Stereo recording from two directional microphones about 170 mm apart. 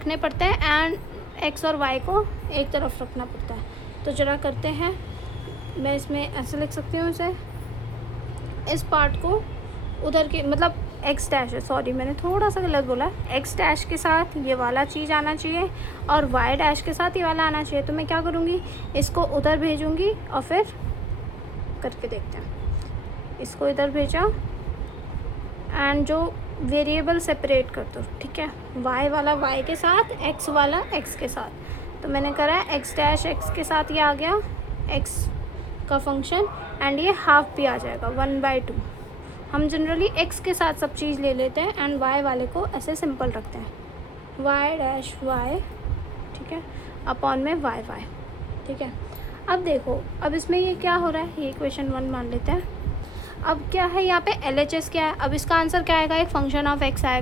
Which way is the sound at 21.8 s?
15° right (ahead or behind).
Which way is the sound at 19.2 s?
10° right (ahead or behind).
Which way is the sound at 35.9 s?
30° right (ahead or behind).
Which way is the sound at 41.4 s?
30° right (ahead or behind).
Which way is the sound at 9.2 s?
40° right (ahead or behind).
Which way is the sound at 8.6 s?
20° right (ahead or behind).